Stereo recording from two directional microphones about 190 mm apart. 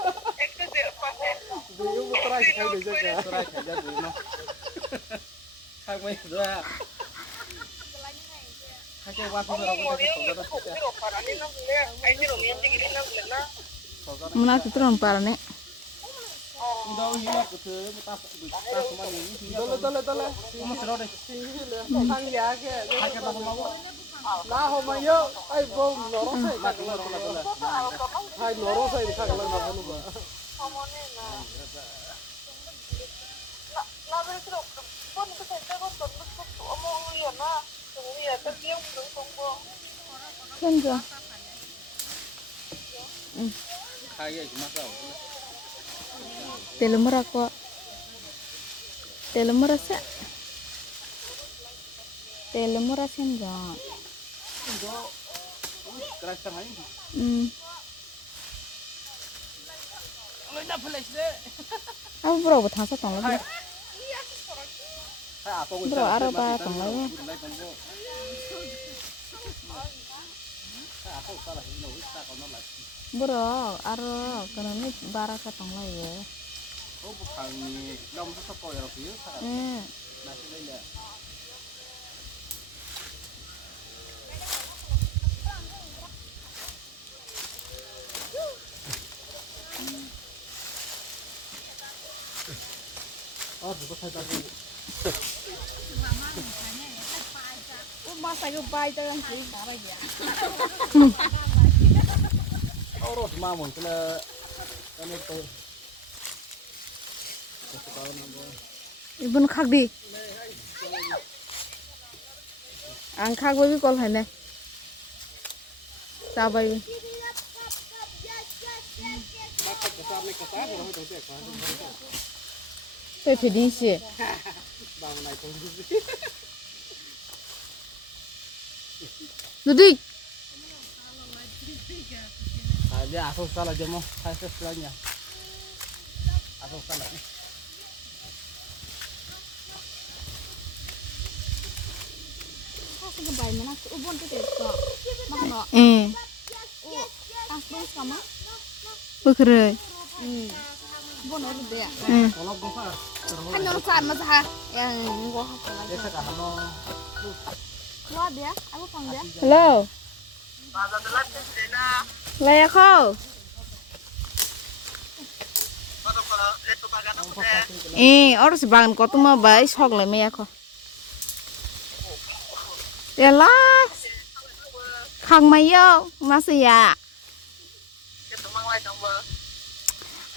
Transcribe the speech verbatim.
একটু দেও পাশে দেও তোরাই খাই লই যা তোরাই খাই যা দুই না খাই মই যা খাই কে ওয়া তোরা ওটা সজা Mana tu terang parane. Udah hilang tu, mutas mutas semua ni. Dole dole dole. Kamu sedar deh. Hang ya ke. Hang kita semua. Nah, homa yo, ay bom lorong saya. Dole dole dole. Hai lorong saya di kagak lorong apa lupa. Homone na. Na, na berterus. Pun tu saya terus terus tu omong liya na. Liya tapi yang belum tunggu. Kenapa? Telur merah kok, telur merah sih, telur merah sih enggak. Hmm. Aku berapa thasa tang lagi? Berapa araba tang lagi? Bro, aro, karena ini bara ketong lah ya. Oh, bukan ini, dalam tu sekolah ya, Rofi. Hmm. Nasi lele. Oh, bukan saya tadi. Oh, masa itu baik jangan sih, apa ya? Oh, semua mungkin ini tu. Ibun khak di. Ang khak boleh kol hai ne. Sabai. Saya pedih sih. Dudi. Dia asal salah je mau, saya setelahnya. Asal salah. Kau suka bayi mana? Ubon tu terus. Mana? Eh. Oh, asal sama? Bukan. Hmm. Ubon ada dia. Hmm. Kalau gua, kan yang sama sah, yang gua hafal. Dia sekarang no. Gua dia, aku panggil dia. Hello. Laya kau. Eh, orang sebagian kau tu mah baik, sok le maya kau. Ya lah, kang mayo masih ya.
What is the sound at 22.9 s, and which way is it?
Speech, 20° left (ahead or behind).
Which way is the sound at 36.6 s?
15° left (ahead or behind).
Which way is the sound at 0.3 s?
10° left (ahead or behind).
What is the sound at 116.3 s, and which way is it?
Speech, 20° left (ahead or behind).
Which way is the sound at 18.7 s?
20° left (ahead or behind).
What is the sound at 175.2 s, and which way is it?
Speech, 40° left (ahead or behind).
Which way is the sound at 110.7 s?
60° left (ahead or behind).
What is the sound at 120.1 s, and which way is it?
Snake, 45° left (ahead or behind).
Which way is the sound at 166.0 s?
40° left (ahead or behind).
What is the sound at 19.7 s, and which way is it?
Speech, 15° right (ahead or behind).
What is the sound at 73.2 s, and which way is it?
Speech, 20° left (ahead or behind).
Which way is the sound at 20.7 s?
10° left (ahead or behind).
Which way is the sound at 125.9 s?
35° left (ahead or behind).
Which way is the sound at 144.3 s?
30° left (ahead or behind).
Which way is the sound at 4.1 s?
25° right (ahead or behind).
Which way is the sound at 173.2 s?
25° left (ahead or behind).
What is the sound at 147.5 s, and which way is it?
Speech, 25° left (ahead or behind).